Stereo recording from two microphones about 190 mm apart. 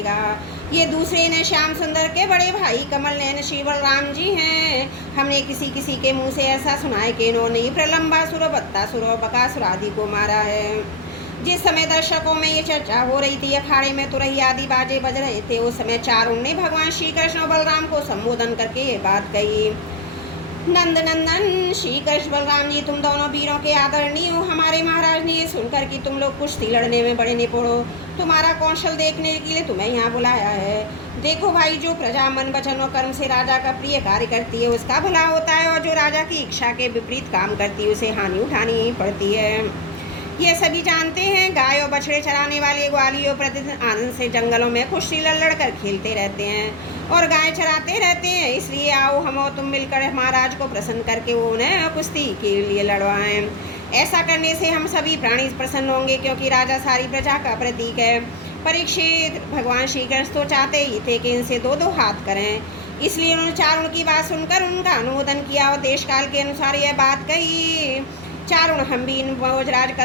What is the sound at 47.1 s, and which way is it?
Child singing, 65° left (ahead or behind).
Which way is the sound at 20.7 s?
60° left (ahead or behind).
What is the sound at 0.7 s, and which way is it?
A woman's voice, 60° left (ahead or behind).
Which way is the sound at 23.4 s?
60° left (ahead or behind).